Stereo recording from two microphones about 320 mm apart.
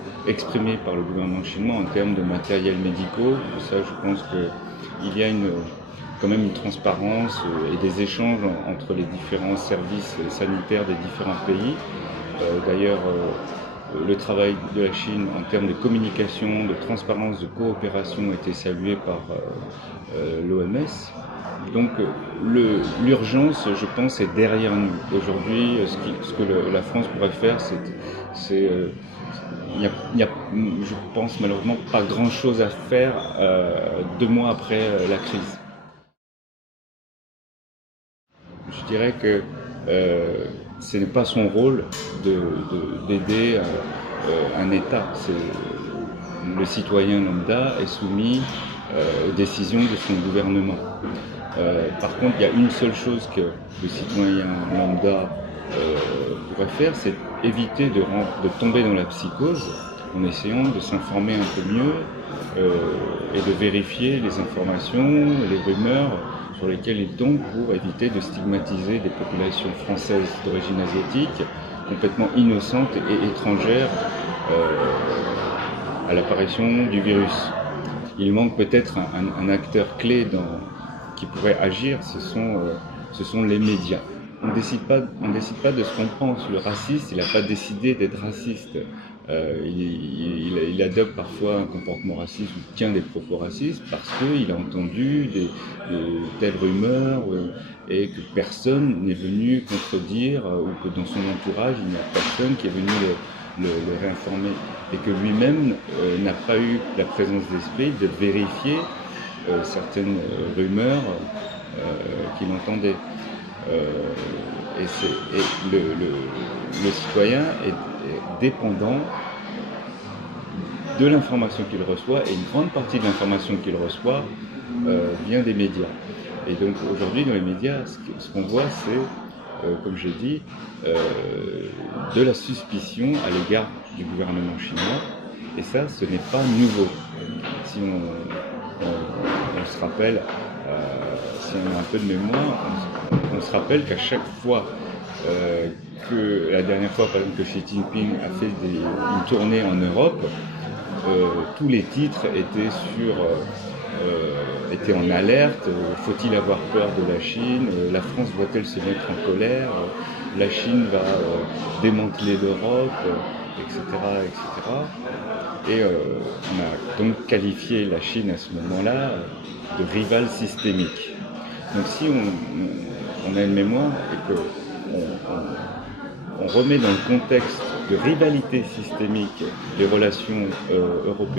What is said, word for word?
exprimée par le gouvernement chinois en termes de matériels médicaux. Ça, je pense qu'il y a une, quand même une transparence et des échanges entre les différents services sanitaires des différents pays. Euh, d'ailleurs, euh, le travail de la Chine en termes de communication, de transparence, de coopération a été salué par euh, euh, l'O M S. Donc l'urgence, je pense, est derrière nous. Aujourd'hui, ce, ce que le, la France pourrait faire, c'est... Euh, il n'y a, a, je pense, malheureusement pas grand-chose à faire euh, deux mois après euh, la crise. Je dirais que euh, ce n'est pas son rôle d'aider euh, un État. Le citoyen lambda est soumis euh, aux décisions de son gouvernement. Euh, par contre, il y a une seule chose que le citoyen lambda euh, pourrait faire, c'est éviter de, de tomber dans la psychose en essayant de s'informer un peu mieux euh, et de vérifier les informations, les rumeurs sur lesquelles il tombe pour éviter de stigmatiser des populations françaises d'origine asiatique complètement innocentes et étrangères euh, à l'apparition du virus. Il manque peut-être un, un, un acteur clé dans, qui pourrait agir, ce sont, euh, ce sont les médias. On ne décide pas, on décide pas de ce qu'on pense. Le raciste, il n'a pas décidé d'être raciste. Euh, il, il, il adopte parfois un comportement raciste ou tient des propos racistes parce qu'il a entendu des, des telles rumeurs euh, et que personne n'est venu contredire euh, ou que dans son entourage, il n'y a personne qui est venu le, le, le réinformer et que lui-même euh, n'a pas eu la présence d'esprit de vérifier euh, certaines euh, rumeurs euh, qu'il entendait. Euh, et, et le, le, le citoyen est, est dépendant de l'information qu'il reçoit, et une grande partie de l'information qu'il reçoit euh, vient des médias. Et donc aujourd'hui dans les médias, ce qu'on voit c'est, euh, comme j'ai dit, euh, de la suspicion à l'égard du gouvernement chinois, et ça ce n'est pas nouveau. Si on, on, on se rappelle, euh, si on a un peu de mémoire, on, on se rappelle qu'à chaque fois euh, que la dernière fois par exemple que Xi Jinping a fait des, une tournée en Europe, euh, tous les titres étaient sur euh, étaient en alerte. Euh, faut-il avoir peur de la Chine? euh, La France doit-elle se mettre en colère? euh, La Chine va euh, démanteler l'Europe, euh, et cetera, et cetera. Et euh, on a donc qualifié la Chine à ce moment-là de rival systémique. Donc si on, on a une mémoire et qu'on on, on remet dans le contexte de rivalité systémique des relations euh, européennes,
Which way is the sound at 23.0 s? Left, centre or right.
Right.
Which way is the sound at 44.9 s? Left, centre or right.
Right.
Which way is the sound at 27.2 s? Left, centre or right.
Right.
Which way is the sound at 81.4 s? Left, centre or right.
Right.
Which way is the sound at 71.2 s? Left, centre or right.
Right.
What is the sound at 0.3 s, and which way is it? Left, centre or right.
Speech, right.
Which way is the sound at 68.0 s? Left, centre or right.
Right.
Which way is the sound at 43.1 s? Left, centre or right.
Right.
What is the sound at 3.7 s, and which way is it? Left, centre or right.
Speech, right.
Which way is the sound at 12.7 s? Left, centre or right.
Right.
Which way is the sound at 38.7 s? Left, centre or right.
Right.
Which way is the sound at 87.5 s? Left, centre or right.
Right.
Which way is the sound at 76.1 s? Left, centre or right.
Right.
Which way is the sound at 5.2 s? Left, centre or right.
Right.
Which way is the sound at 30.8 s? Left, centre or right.
Right.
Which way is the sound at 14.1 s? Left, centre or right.
Right.